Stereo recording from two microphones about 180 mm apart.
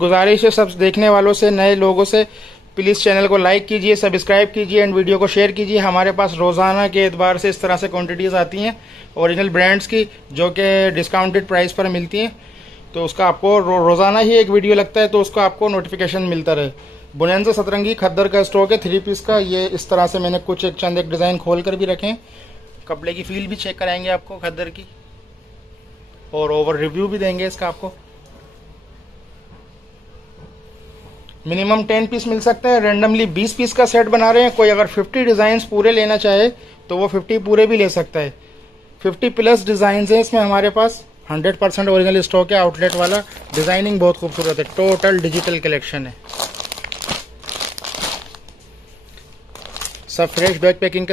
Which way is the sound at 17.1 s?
10° right (ahead or behind).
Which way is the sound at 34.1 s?
5° right (ahead or behind).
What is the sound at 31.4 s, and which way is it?
Speech, 5° right (ahead or behind).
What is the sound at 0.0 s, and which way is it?
Speech, 5° right (ahead or behind).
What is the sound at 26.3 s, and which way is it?
Speech, 5° right (ahead or behind).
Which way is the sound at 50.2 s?
15° right (ahead or behind).